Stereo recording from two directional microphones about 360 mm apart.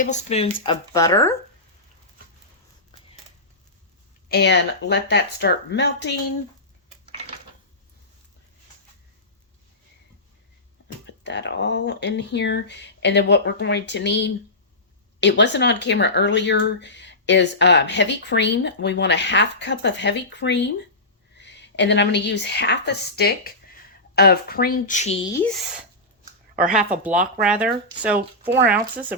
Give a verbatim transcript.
tablespoons of butter. And let that start melting. Put that all in here. And then what we're going to need, it wasn't on camera earlier, is um, heavy cream. We want a half cup of heavy cream. And then I'm going to use half a stick of cream cheese, or half a block rather. So four ounces of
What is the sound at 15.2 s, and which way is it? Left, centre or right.
Speech, left.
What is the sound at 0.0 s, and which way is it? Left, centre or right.
Speech, centre.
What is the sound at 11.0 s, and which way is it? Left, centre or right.
Speech, left.